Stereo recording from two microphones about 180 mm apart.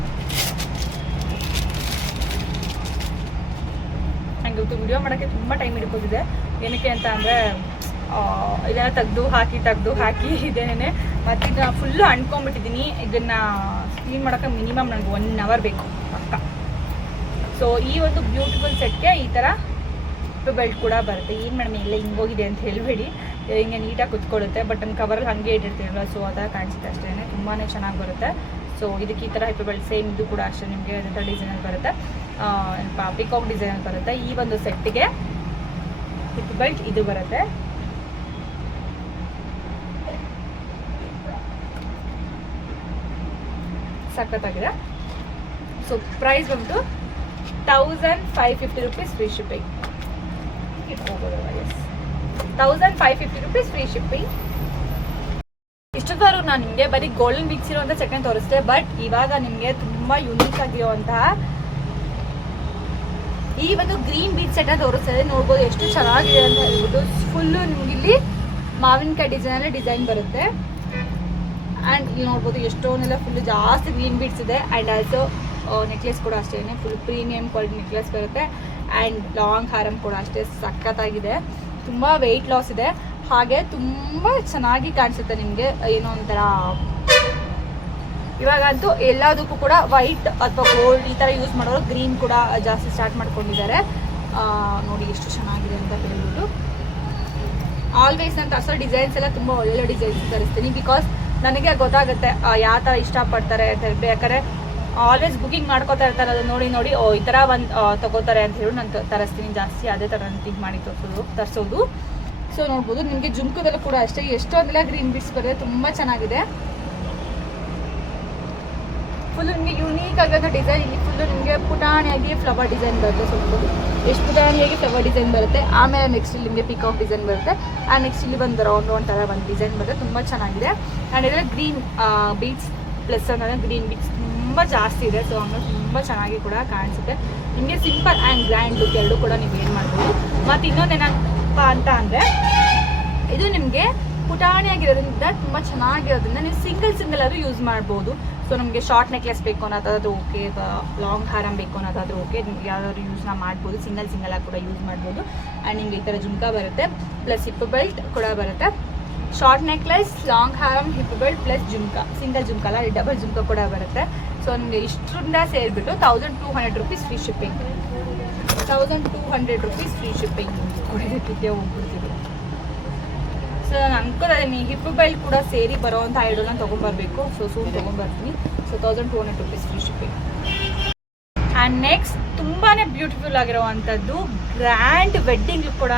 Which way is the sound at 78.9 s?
20° left (ahead or behind).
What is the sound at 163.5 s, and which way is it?
A woman's voice, 15° left (ahead or behind).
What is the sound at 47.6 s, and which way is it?
Speech, 15° left (ahead or behind).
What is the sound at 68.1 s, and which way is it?
Speech, 15° left (ahead or behind).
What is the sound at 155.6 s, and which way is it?
A woman's voice, 15° left (ahead or behind).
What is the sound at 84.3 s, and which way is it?
A woman's voice, 20° left (ahead or behind).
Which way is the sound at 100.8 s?
15° left (ahead or behind).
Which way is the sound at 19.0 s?
10° left (ahead or behind).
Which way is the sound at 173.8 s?
5° left (ahead or behind).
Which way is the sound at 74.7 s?
15° left (ahead or behind).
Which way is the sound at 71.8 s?
20° left (ahead or behind).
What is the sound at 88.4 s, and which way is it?
A woman's voice, 15° left (ahead or behind).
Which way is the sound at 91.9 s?
15° left (ahead or behind).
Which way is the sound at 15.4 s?
5° left (ahead or behind).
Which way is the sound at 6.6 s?
10° left (ahead or behind).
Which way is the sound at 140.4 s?
5° left (ahead or behind).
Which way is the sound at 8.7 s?
10° left (ahead or behind).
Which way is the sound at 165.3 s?
10° left (ahead or behind).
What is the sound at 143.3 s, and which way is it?
A woman's voice, 10° left (ahead or behind).